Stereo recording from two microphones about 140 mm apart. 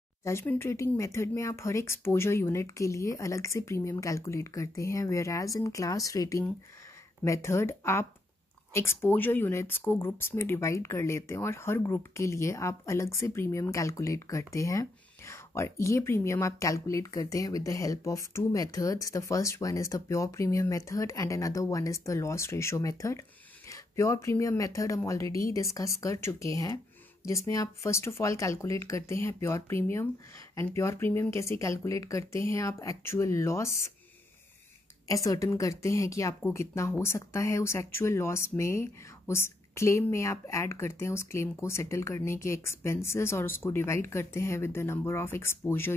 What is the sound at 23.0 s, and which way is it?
Speech, 20° left (ahead or behind).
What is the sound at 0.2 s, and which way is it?
Speech, 20° left (ahead or behind).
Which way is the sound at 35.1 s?
25° left (ahead or behind).